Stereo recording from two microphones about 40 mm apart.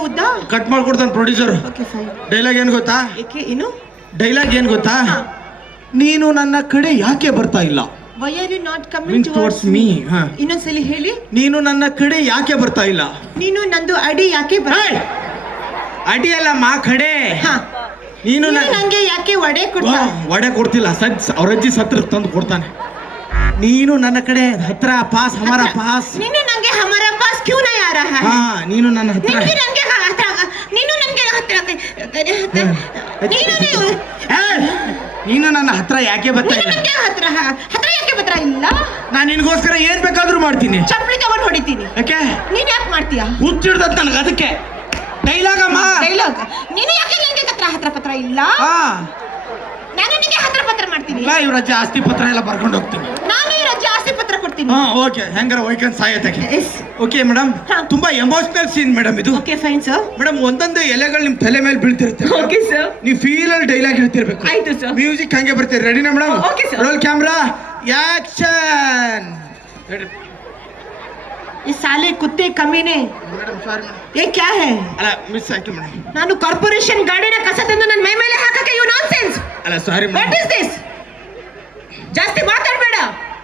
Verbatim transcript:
Cut ಮಾಡ್ಕೊಡ್ತಾನೆ producer. Dialogue ಏನ್ ಗೊತ್ತಾ? ಏನು ಡೈಲಾಗ್ ಏನ್ ಗೊತ್ತಾ? ನೀನು ನನ್ನ ಕಡೆ ಯಾಕೆ ಬರ್ತಾ ಇಲ್ಲ? Why are you not coming towards me? ಇನ್ನೊಂದ್ಸಲಿ ಹೇಳಿ. ನೀನು ನನ್ನ ಕಡೆ ಯಾಕೆ ಬರ್ತಾ ಇಲ್ಲ? ನೀನು ನಂದು ಅಡಿ ಯಾಕೆ ಬರ್ತಾ? ಅಡಿ ಅಲ್ಲ ಮಾ ಕಡೆ. ನೀನು ನಂಗೆ ಯಾಕೆ ವಡೆ ಕೊಡ್ತಾ? ವಡೆ ಕೊಡ್ತಿಲ್ಲ, ಸದ್ ಅವ್ರ ಅಜ್ಜಿ ಸತ್ರ ತಂದು ಕೊಡ್ತಾನೆ. ನೀನು ನನ್ನ ಕಡೆ ಹತ್ರ ಪಾಸ್ ಹಮಾರ ಪಾಸ್. ನೀನು ನಂಗೆ ಹಮಾರ ಪಾಸ್ ಕ್ಯೂ ನಾ ಆ ರಹಾ ಹೈ? ಹಾ ನೀನು ನನ್ನ ಹತ್ರ ನೀನು ನಂಗೆ ಹತ್ರ ನೀನು ನಂಗೆ ಹತ್ರ ನೀನು ನೀನು ನನ್ನ ಹತ್ರ ಯಾಕೆ ಬರ್ತಾ ಇಲ್ಲ? ನಂಗೆ ಹತ್ರ ಹತ್ರ ಯಾಕೆ ಬರ್ತಾ ಇಲ್ಲ? ನಾನು ನಿನಗೋಸ್ಕರ ಏನ್ ಬೇಕಾದ್ರೂ ಮಾಡ್ತೀನಿ. ಚಪ್ಪಲಿ ತಗೊಂಡು ಹೊಡಿತೀನಿ. ಯಾಕೆ? ನೀನ್ ಯಾಕೆ ಮಾಡ್ತೀಯಾ? ಹುಚ್ಚಿಡ್ದತ್ ನನಗೆ ಅದಕ್ಕೆ. ಡೈಲಾಗ್ ಅಮ್ಮ ಡೈಲಾಗ್. ನೀನು ಯಾಕೆ ನಂಗೆ ಹತ್ರ ಹತ್ರ ಪತ್ರ ಇಲ್ಲ? ಹಾ ನಾನು ನಿನಗೆ ಹತ್ರ ಪತ್ರ ಮಾಡ್ತೀನಿ. ಇಲ್ಲ ಇವ್ರ ಜಾಸ್ತಿ ಪತ್ರ ಎಲ್ಲ ಬರ್ಕೊಂಡು ಹೋಗ್ತೀನಿ. ನಾನು ಇವ್ರ ಜಾಸ್ತಿ ಪತ್ರ ಕೊಡ್ತೀನಿ. ಹಾ ಓಕೆ ಹೆಂಗಾರ ವೈಕನ್ ಸಾಯತಕ್ಕೆ. ಓಕೆ ಮೇಡಮ್, ತುಂಬಾ ಎಮೋಷನಲ್ ಸೀನ್ ಮೇಡಮ್ ಇದು. Okay fine sir. ಮೇಡಮ್ ಒಂದೊಂದು ಎಲೆಗಳು ನಿಮ್ ತಲೆ ಮೇಲೆ ಬೀಳ್ತಿರುತ್ತೆ. Okay sir. ನೀವು ಫೀಲ್ ಅಲ್ಲಿ ಡೈಲಾಗ್ ಹೇಳ್ತಿರ್ಬೇಕು. ಆಯ್ತು ಸರ್. ಮ್ಯೂಸಿಕ್ ಹಂಗೆ ಬರ್ತೀರಿ. ರೆಡಿನಾ madam? Okay sir. Roll camera action. ಈ ಸಾಲೆ ಕುತ್ತೆ ಕಮೀನೆ. Madam sorry madam. ಏ ಕ್ಯಾ ಹೈ? ಅಲ್ಲ ಮಿಸ್ ಆಯ್ತು ಮೇಡಮ್. ನಾನು ಕಾರ್ಪೊರೇಷನ್ ಗಾಡಿನ ಕಸ ತಂದು ನನ್ನ ಮೈ ಮೇಲೆ ಹಾಕಕ್ಕೆ ಯು ನಾನ್ಸೆನ್ಸ್. ಅಲ್ಲ sorry madam. What is this? ಜಾಸ್ತಿ ಮಾತಾಡಬೇಡ.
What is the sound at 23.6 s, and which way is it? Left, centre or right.
A man's voice, left.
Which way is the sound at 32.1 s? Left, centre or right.
Left.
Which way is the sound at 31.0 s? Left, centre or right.
Left.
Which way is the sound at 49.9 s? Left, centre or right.
Left.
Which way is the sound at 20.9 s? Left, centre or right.
Left.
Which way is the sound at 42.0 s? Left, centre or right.
Left.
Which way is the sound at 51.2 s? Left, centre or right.
Left.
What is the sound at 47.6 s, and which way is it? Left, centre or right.
A man's voice, left.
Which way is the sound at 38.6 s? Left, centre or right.
Left.